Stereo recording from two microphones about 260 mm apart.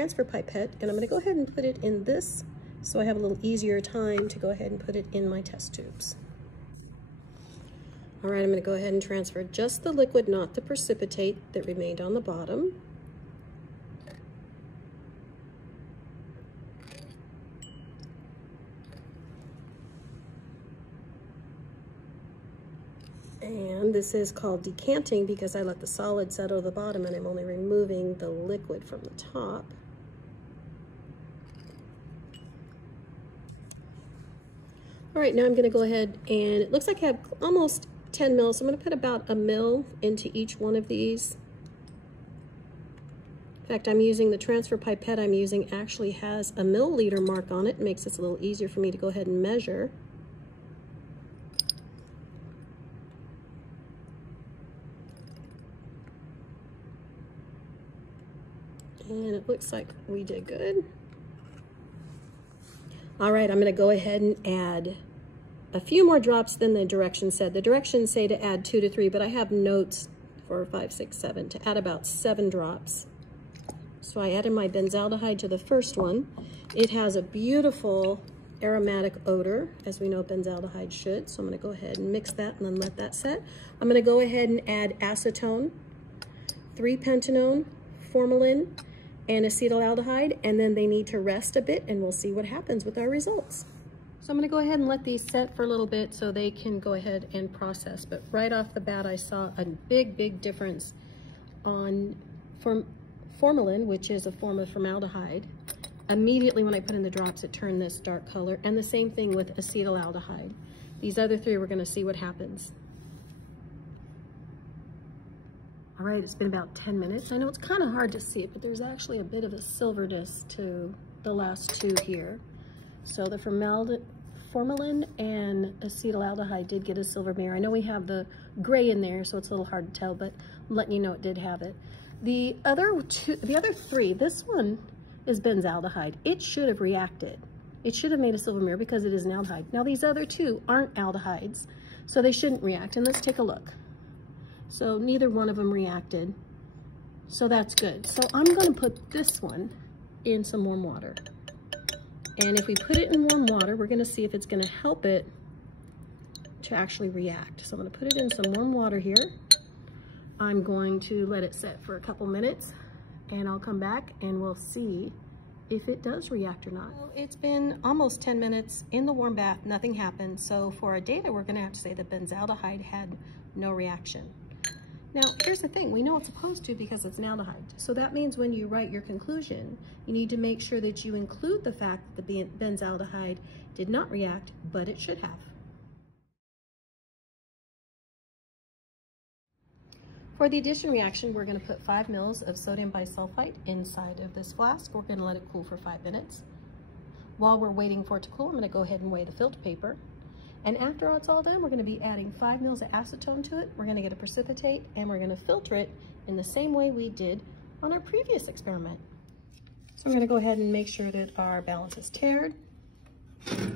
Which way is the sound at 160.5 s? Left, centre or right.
Left.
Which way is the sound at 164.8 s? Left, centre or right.
Centre.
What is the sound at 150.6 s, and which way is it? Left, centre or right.
Speech, left.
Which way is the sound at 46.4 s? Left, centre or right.
Right.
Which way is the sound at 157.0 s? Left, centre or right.
Left.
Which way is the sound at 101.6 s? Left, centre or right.
Left.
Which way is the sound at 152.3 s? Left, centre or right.
Centre.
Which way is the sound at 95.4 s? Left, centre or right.
Centre.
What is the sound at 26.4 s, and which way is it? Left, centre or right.
A woman's voice, right.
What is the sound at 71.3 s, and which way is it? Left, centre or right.
A woman's voice, right.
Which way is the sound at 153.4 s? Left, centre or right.
Left.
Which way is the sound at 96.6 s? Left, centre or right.
Left.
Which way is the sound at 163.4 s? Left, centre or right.
Centre.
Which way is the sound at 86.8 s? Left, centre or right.
Right.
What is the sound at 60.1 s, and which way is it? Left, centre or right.
Speech, right.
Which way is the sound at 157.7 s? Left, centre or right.
Left.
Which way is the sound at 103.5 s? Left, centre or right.
Left.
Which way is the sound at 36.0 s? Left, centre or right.
Right.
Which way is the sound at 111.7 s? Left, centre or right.
Left.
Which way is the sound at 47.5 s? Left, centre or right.
Right.